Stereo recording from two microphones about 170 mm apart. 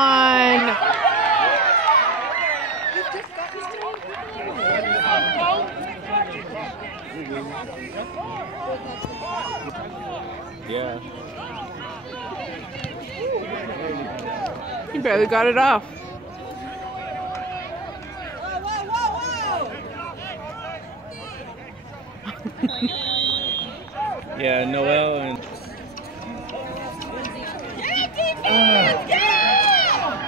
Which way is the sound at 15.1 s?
Centre (ahead or behind).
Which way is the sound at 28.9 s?
60° left (ahead or behind).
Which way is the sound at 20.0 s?
15° left (ahead or behind).